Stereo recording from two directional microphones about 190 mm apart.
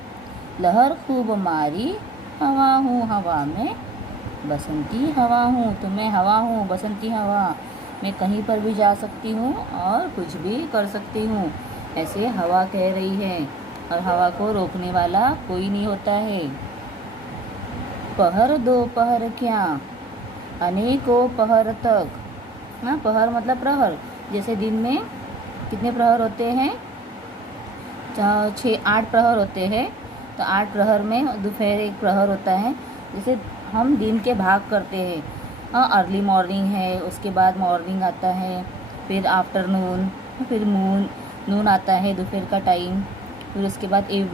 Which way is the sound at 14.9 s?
20° right (ahead or behind).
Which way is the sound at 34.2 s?
15° right (ahead or behind).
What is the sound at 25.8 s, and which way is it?
A woman's voice, 20° right (ahead or behind).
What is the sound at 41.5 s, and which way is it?
A woman's voice, 20° right (ahead or behind).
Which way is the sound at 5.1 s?
25° right (ahead or behind).